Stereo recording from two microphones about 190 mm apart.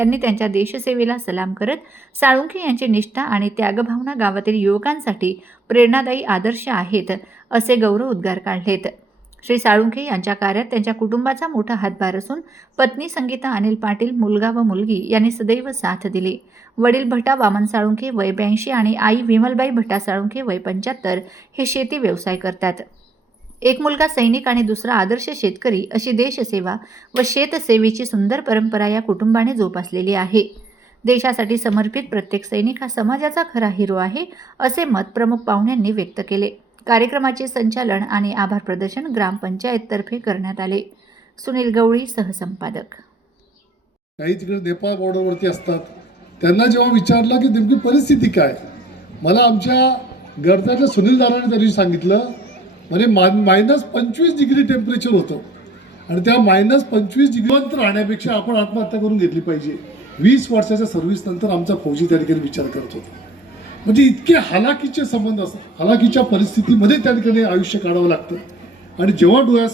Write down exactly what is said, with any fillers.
त्यांनी त्यांच्या देशसेवेला सलाम करत साळुंखे यांची निष्ठा आणि त्यागभावना गावातील युवकांसाठी प्रेरणादायी आदर्श आहेत असे गौरव उद्गार काढलेत। श्री साळुंखे यांच्या कार्यात त्यांच्या कुटुंबाचा मोठा हातभार असून पत्नी संगीता अनिल पाटील, मुलगा व मुलगी यांनी सदैव साथ दिली। वडील भटा वामन साळुंखे वय ब्याऐंशी आणि आई विमलबाई भटा साळुंखे वय पंच्याहत्तर हे शेती व्यवसाय करतात। एक मुलगा सैनिक आणि दुसरा आदर्श शेतकरी अशी देशसेवा व शेतसेवेची सुंदर परंपरा या कुटुंबाने जोपासलेली आहे। देशासाठी समर्पित प्रत्येक सैनिक हा समाजाचा खरा हिरो आहे असे मत प्रमुख पाहुण्यांनी व्यक्त केले। कार्यक्रमाचे संचालन आणि आभार प्रदर्शन ग्रामपंचायततर्फे करण्यात आले। सुनील गवळी सहसंपादक। काही तिकडे नेपाळ बॉर्डरवरती असतात, त्यांना जेव्हा विचारलं की नेमकी परिस्थिती काय, मला आमच्या गडताच्या सुनील दाराने त्या दिवशी सांगितलं म्हणजे मायनस पंचवीस डिग्री टेम्परेचर होतं आणि त्या मायनस पंचवीस डिग्रीवर राहण्यापेक्षा आपण आत्महत्या करून घेतली पाहिजे। वीस वर्षाच्या सर्व्हिस नंतर आमचा फौजी त्या ठिकाणी विचार करत होता, म्हणजे इतके हालाकीचे संबंध असतात, हालाकीच्या परिस्थितीमध्ये त्या ठिकाणी आयुष्य काढावं लागतं आणि जेव्हा डोळ्यात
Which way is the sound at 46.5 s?
60° left (ahead or behind).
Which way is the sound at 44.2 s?
60° left (ahead or behind).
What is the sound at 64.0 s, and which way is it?
A man's voice, 80° left.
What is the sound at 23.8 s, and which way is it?
A woman's voice, 15° right (ahead or behind).